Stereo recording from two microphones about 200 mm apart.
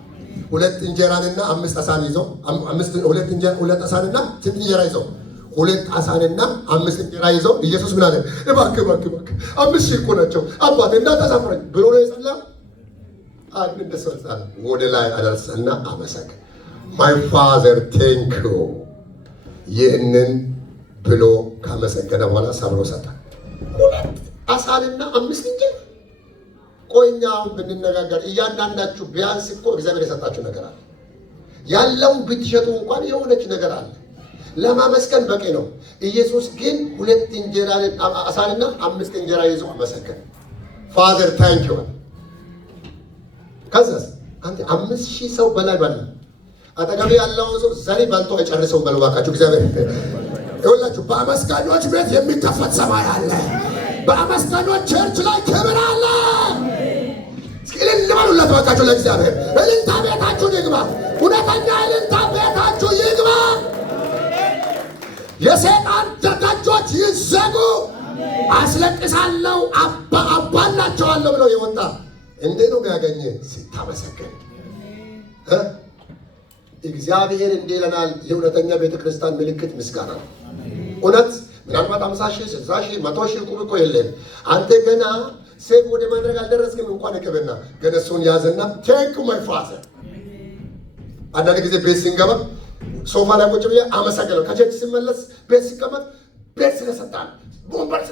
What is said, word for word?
ሁለት እንጀራንና አምስት አሳን ይዘው አምስት ሁለት እንጀራ ሁለት አሳንና ስንት እንጀራ ይዘው ሁለት አሳንና አምስት እንጀራ ይዘው ኢየሱስ ምን አለ? እባክህ እባክህ እባክህ አምስት ሺህ እኮ ናቸው አባቴ እንዳታሳፍረኝ ብሎ ነው የጸለየው። አንድ እንደሰጣ ወደ ላይ አደረሰና አመሰገነ። My father thank you ይህንን ብሎ ካመሰገነ በኋላ ሰብሮ ሰጣ። ሁለት አሳንና አምስት እንጀራ። ቆይኛ ብንነጋገር እያንዳንዳችሁ ቢያንስ እኮ እግዚአብሔር የሰጣችሁ ነገር አለ። ያለው ብትሸጡ እንኳን የሆነች ነገር አለ። ለማመስገን በቂ ነው። ኢየሱስ ግን ሁለት እንጀራ አሳንና አምስት እንጀራ ይዞ አመሰገነ። ፋዘር ታንክ ዩ። ከዛስ አንተ አምስት ሺህ ሰው በላይ ባለ አጠገብ ያለው ሰው ዛሬ ባንቶ አይጨርሰው በልባካችሁ እግዚአብሔር ይወላችሁ። በአመስጋኞች ቤት የሚከፈት ሰማይ አለ። በአመስጋኞች ቸርች ላይ ክብር አለ። እልል በሉለት ባካችሁ ለእግዚአብሔር። እልልታ ቤታችሁ ይግባ። እውነተኛ እልልታ ቤታችሁ ይግባ። የሰይጣን ደጆች ይዘጉ። አስለቅሳለሁ አባ አባላቸዋለሁ ብሎ የወጣ እንዴ ነው ያገኘ ሲታመሰገን እ እግዚአብሔር እንዴ ይለናል። የእውነተኛ ቤተክርስቲያን ምልክት ምስጋና ነው። እውነት ምናልባት ሃምሳ ሺህ ስልሳ ሺህ መቶ ሺህ ቁብ እኮ የለም። አንተ ገና ሴት ወደ ማድረግ አልደረስክም እንኳን እቅብና ገና እሱን ያዘና ቴንክ ማይ ፋዘር። አንዳንድ ጊዜ ቤት ሲንገባ ሶፋ ላይ ቁጭ ብዬ አመሰግናለሁ። ከቸርች ሲመለስ ቤት ሲቀመጥ ቤት ስለሰጣን ቦምበር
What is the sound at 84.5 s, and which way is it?
A man's voice, 20° right (ahead or behind).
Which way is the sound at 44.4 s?
20° right (ahead or behind).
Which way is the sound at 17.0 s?
25° right (ahead or behind).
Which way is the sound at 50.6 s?
25° right (ahead or behind).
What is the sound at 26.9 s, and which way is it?
A man's voice, 20° right (ahead or behind).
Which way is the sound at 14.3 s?
25° right (ahead or behind).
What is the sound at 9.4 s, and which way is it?
A man's voice, 20° right (ahead or behind).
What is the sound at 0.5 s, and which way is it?
A man's voice, 25° right (ahead or behind).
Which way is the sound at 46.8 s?
20° right (ahead or behind).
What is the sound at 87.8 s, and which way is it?
A man's voice, 25° right (ahead or behind).